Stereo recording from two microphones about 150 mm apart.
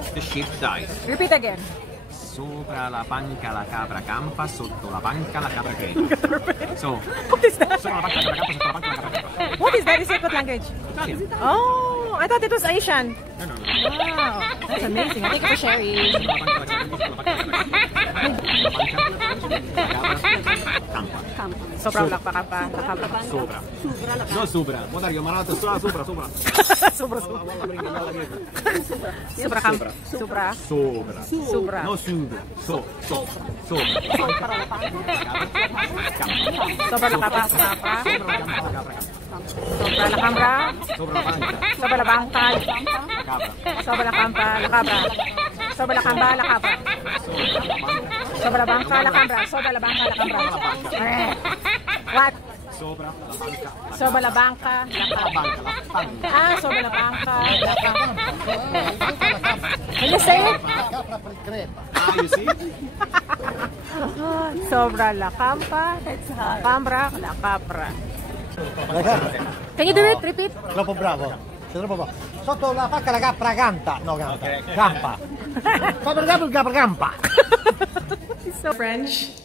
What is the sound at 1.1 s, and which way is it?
Speech, 25° left (ahead or behind).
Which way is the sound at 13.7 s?
Centre (ahead or behind).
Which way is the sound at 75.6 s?
10° right (ahead or behind).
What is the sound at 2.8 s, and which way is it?
Speech, centre (ahead or behind).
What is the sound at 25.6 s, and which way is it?
Speech, 15° left (ahead or behind).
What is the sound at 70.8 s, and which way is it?
Speech, centre (ahead or behind).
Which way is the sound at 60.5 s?
Centre (ahead or behind).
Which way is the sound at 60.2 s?
20° right (ahead or behind).